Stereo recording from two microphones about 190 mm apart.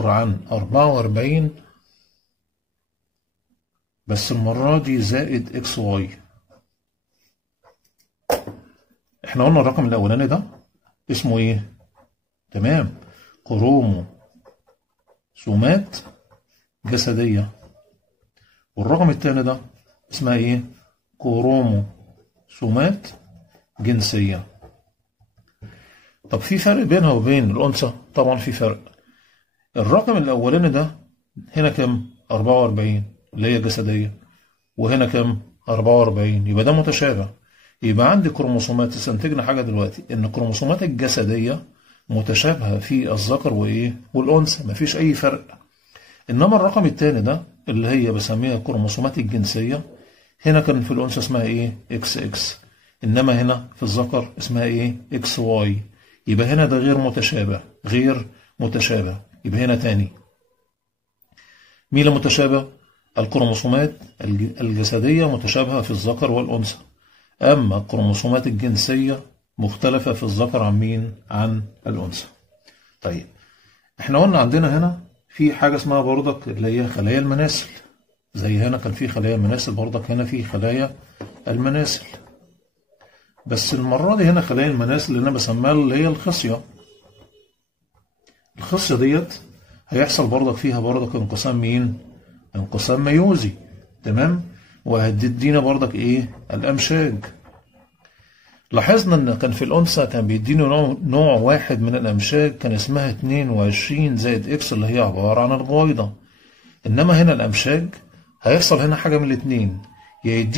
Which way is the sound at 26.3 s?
45° left (ahead or behind).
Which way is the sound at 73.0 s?
50° left (ahead or behind).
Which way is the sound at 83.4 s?
50° left (ahead or behind).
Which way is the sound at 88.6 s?
50° left (ahead or behind).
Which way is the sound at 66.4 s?
45° left (ahead or behind).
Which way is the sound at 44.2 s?
45° left (ahead or behind).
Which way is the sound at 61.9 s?
40° left (ahead or behind).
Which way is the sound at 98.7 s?
45° left (ahead or behind).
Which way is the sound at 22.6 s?
50° left (ahead or behind).